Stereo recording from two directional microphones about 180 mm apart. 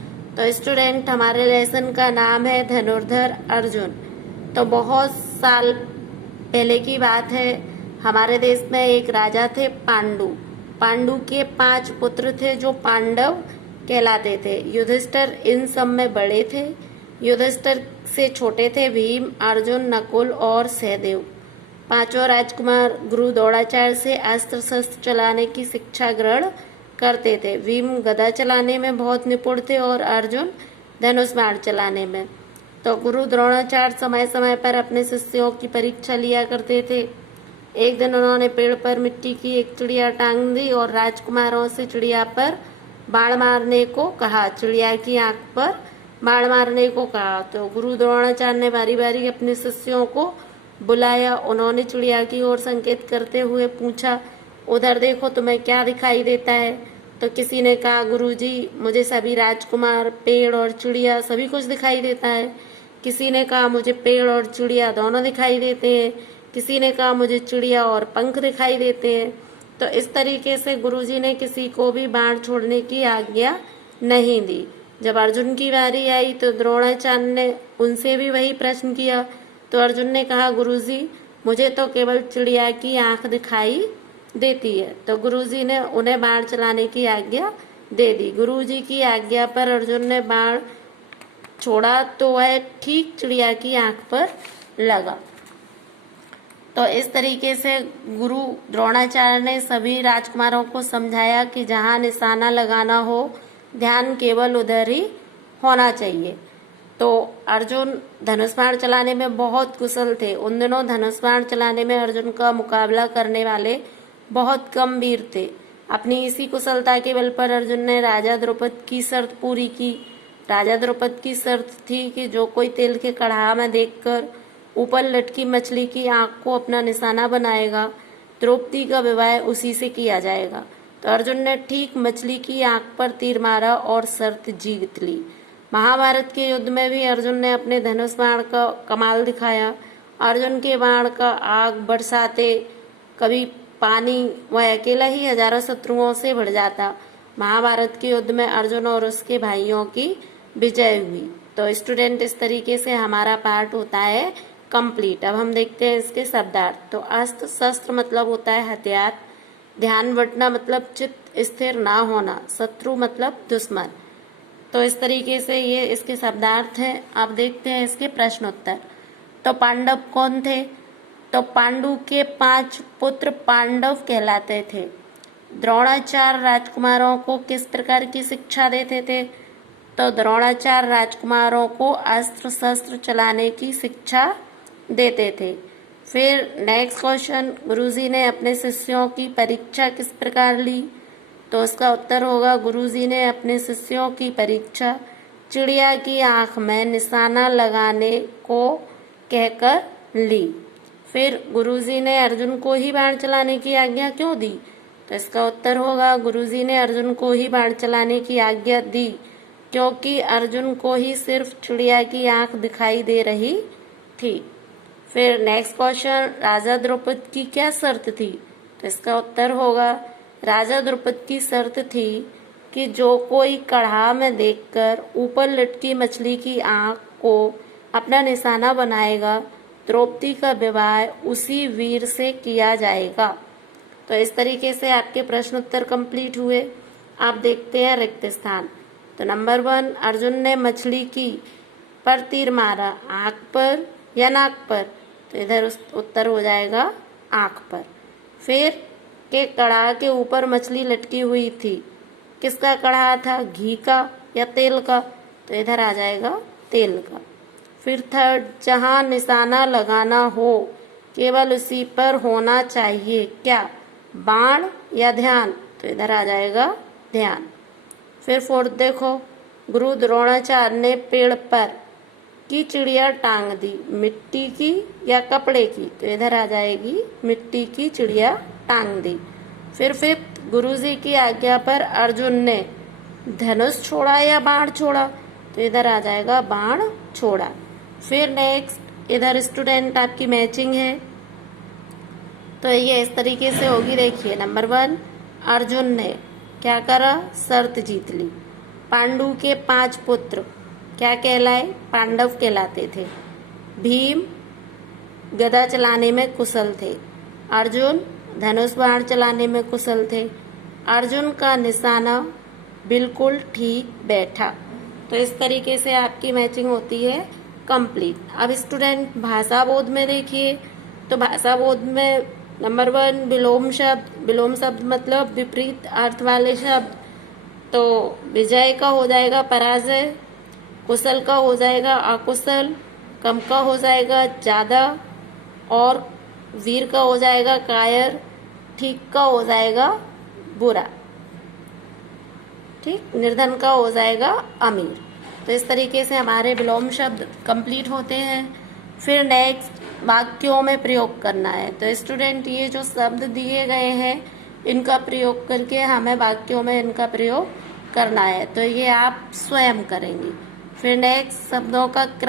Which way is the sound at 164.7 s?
20° right (ahead or behind).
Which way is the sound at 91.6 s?
20° right (ahead or behind).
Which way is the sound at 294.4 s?
15° right (ahead or behind).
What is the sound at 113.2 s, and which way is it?
A woman's voice, 15° right (ahead or behind).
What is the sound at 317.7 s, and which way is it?
A woman's voice, 20° right (ahead or behind).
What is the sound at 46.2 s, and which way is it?
A woman's voice, 20° right (ahead or behind).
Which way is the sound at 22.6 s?
20° right (ahead or behind).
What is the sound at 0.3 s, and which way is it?
A woman's voice, 20° right (ahead or behind).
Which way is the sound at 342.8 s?
20° right (ahead or behind).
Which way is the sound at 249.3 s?
15° right (ahead or behind).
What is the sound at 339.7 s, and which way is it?
A woman's voice, 20° right (ahead or behind).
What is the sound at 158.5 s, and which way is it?
A woman's voice, 20° right (ahead or behind).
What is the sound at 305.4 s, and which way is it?
A woman's voice, 15° right (ahead or behind).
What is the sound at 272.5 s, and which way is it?
A woman's voice, 15° right (ahead or behind).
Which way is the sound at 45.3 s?
20° right (ahead or behind).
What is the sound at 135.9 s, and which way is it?
A woman's voice, 15° right (ahead or behind).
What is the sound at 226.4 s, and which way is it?
A woman's voice, 15° right (ahead or behind).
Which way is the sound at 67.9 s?
20° right (ahead or behind).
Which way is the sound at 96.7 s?
15° right (ahead or behind).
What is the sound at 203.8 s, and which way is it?
Speech, 15° right (ahead or behind).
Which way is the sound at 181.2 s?
15° right (ahead or behind).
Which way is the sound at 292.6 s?
15° right (ahead or behind).